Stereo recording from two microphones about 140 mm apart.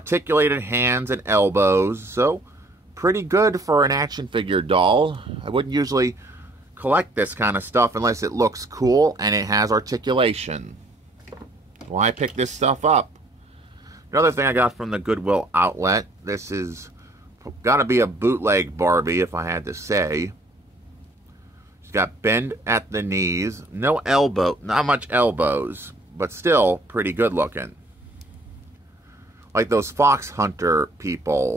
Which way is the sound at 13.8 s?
20° right (ahead or behind).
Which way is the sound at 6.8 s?
10° right (ahead or behind).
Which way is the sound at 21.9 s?
20° right (ahead or behind).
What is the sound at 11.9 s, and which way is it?
Speech, 55° right (ahead or behind).